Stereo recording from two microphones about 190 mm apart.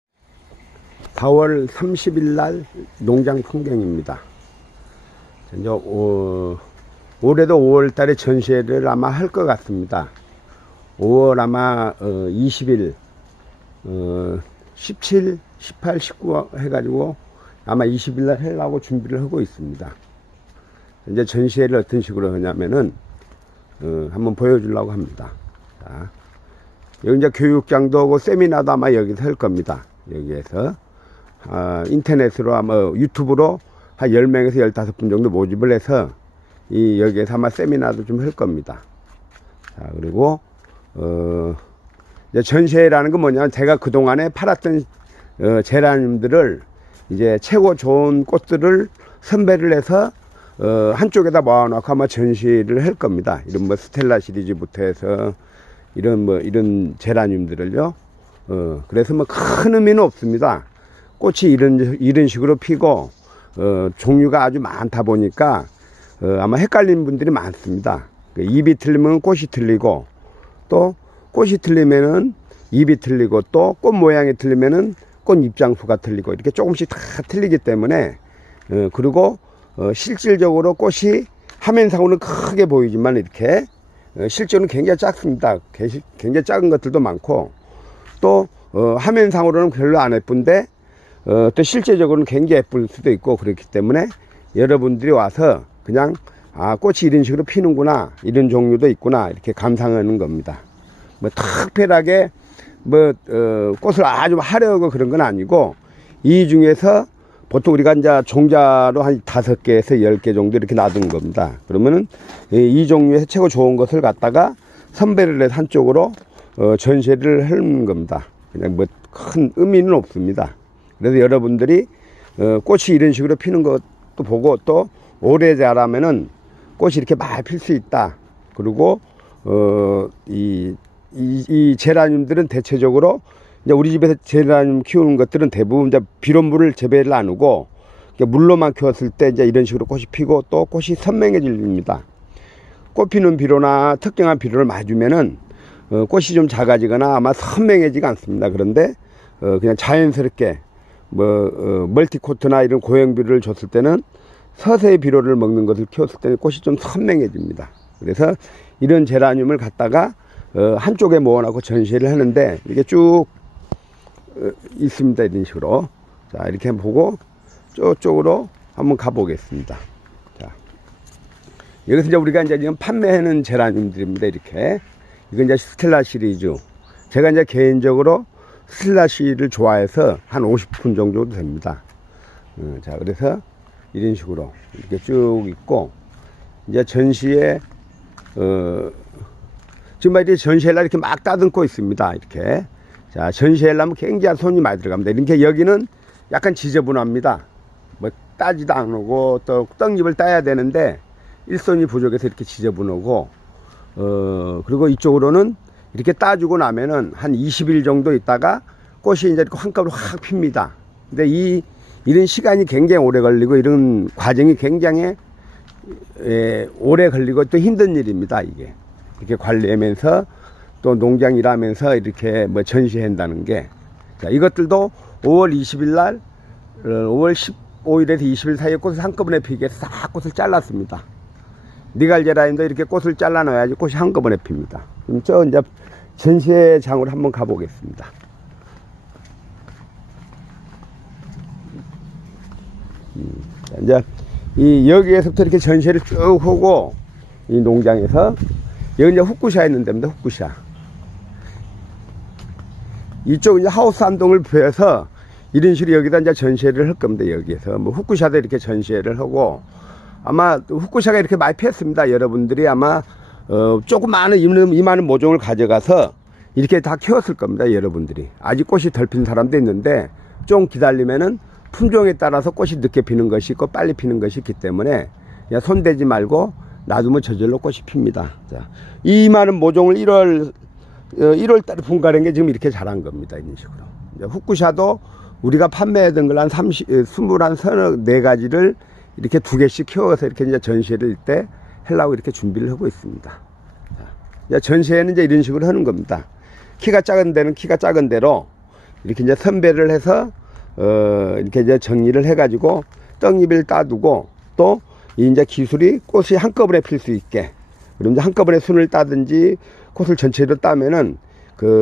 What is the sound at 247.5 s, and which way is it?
Speech, 10° right (ahead or behind).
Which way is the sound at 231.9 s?
10° left (ahead or behind).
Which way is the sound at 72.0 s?
10° left (ahead or behind).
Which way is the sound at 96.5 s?
10° left (ahead or behind).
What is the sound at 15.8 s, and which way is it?
Speech, 20° left (ahead or behind).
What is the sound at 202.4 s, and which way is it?
Speech, 20° left (ahead or behind).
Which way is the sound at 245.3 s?
20° left (ahead or behind).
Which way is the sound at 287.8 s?
20° left (ahead or behind).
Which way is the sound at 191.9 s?
5° left (ahead or behind).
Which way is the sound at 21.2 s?
15° left (ahead or behind).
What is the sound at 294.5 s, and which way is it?
Speech, 10° left (ahead or behind).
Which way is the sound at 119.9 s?
5° left (ahead or behind).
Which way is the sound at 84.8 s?
Centre (ahead or behind).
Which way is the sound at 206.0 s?
5° left (ahead or behind).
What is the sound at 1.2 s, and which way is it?
Speech, 15° left (ahead or behind).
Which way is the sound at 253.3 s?
10° left (ahead or behind).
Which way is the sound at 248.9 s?
5° left (ahead or behind).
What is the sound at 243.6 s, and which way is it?
Speech, centre (ahead or behind).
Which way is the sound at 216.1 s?
10° left (ahead or behind).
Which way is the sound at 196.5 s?
20° left (ahead or behind).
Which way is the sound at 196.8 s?
10° left (ahead or behind).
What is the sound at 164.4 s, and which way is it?
A man's voice, 5° left (ahead or behind).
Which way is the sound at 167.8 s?
5° left (ahead or behind).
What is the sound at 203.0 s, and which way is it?
Speech, 20° left (ahead or behind).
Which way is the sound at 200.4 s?
Centre (ahead or behind).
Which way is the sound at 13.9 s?
20° left (ahead or behind).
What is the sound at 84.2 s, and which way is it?
Speech, 10° left (ahead or behind).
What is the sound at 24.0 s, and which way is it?
Speech, 15° left (ahead or behind).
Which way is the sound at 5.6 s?
10° left (ahead or behind).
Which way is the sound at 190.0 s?
10° left (ahead or behind).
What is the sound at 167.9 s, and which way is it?
Speech, centre (ahead or behind).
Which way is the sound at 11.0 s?
5° left (ahead or behind).